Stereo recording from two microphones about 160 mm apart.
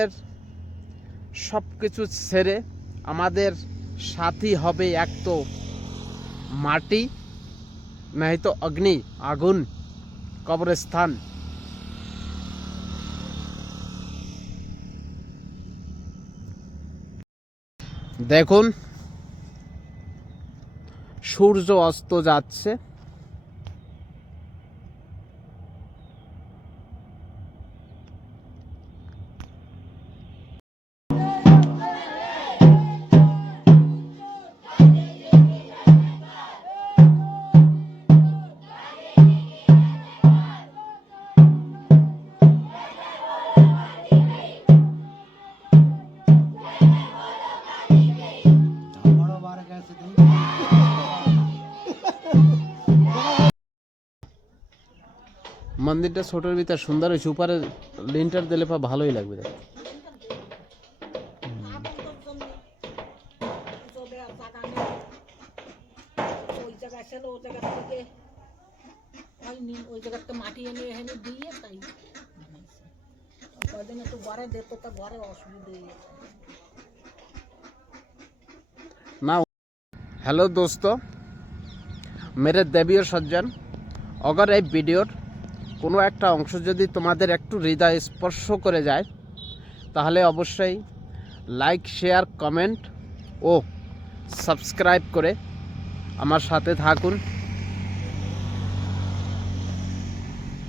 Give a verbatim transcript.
সব কিছু ছেড়ে আমাদের সাথী হবে এক তো মাটি, নাই তো অগ্নি, আগুন, কবরস্থান। দেখুন সূর্য অস্ত যাচ্ছে। মন্দিরটা ছোটোর ভিতর সুন্দর হয়েছে, উপরে লিন্টার দিলে পা ভালোই লাগবে দেখ। মাটি এনে এখানে দিয়ে তাই কদিন একটু ঘরে দিত, তা ঘরে অসুবিধা। না हेलो दोस्तों, मेरे देवी और सज्जन, अगर ये भिडियोर कोनो एक अंश यदि तुम्हादेर एकटू हृदय स्पर्श करे जाए ताहले अवश्यई लाइक शेयर कमेंट ओ सबस्क्राइब करे आमार साथे थाकुन।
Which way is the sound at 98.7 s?
20° left (ahead or behind).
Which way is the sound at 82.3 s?
10° left (ahead or behind).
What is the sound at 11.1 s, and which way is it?
Vehicle, 20° left (ahead or behind).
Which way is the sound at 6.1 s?
20° right (ahead or behind).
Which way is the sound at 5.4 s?
45° right (ahead or behind).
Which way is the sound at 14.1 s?
45° right (ahead or behind).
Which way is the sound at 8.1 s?
5° right (ahead or behind).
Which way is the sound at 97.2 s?
65° left (ahead or behind).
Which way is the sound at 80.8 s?
10° left (ahead or behind).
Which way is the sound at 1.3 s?
5° right (ahead or behind).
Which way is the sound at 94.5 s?
Centre (ahead or behind).